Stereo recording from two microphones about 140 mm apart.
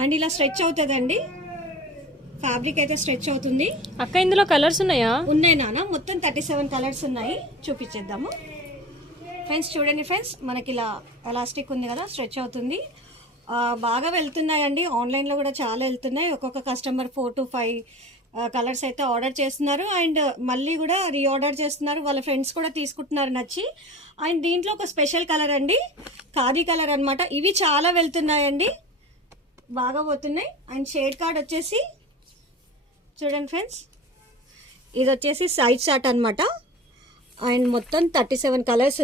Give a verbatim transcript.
And ఇలా stretch అవుతుందండి, fabric అయితే స్ట్రెచ్ అవుతుంది. అక్క ఇందులో కలర్స్ ఉన్నాయా? ఉన్నాయి నాన్న, మొత్తం థర్టీ సెవెన్ కలర్స్ ఉన్నాయి, చూపించేద్దాము ఫ్రెండ్స్. చూడండి ఫ్రెండ్స్, మనకి ఇలా ఎలాస్టిక్ ఉంది కదా, స్ట్రెచ్ అవుతుంది. బాగా వెళ్తున్నాయండి, ఆన్లైన్లో కూడా చాలా వెళ్తున్నాయి. ఒక్కొక్క customer four to five colours అయితే ఆర్డర్ చేస్తున్నారు అండ్ మళ్ళీ కూడా రీఆర్డర్ చేస్తున్నారు, వాళ్ళ ఫ్రెండ్స్ కూడా తీసుకుంటున్నారు నచ్చి. అండ్ దీంట్లో ఒక స్పెషల్ కలర్ అండి, ఖాదీ కలర్ అనమాట. ఇవి చాలా వెళ్తున్నాయండి, బాగా పోతున్నాయి. అండ్ షేడ్ కార్డ్ వచ్చేసి చూడండి ఫ్రెండ్స్, ఇది వచ్చేసి సైడ్ షార్ట్ అనమాట. అండ్ మొత్తం థర్టీ సెవెన్ కలర్స్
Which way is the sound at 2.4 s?
55° right (ahead or behind).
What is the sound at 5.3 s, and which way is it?
Speech, 55° right (ahead or behind).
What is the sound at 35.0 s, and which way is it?
A woman's voice, 50° right (ahead or behind).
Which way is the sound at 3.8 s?
Centre (ahead or behind).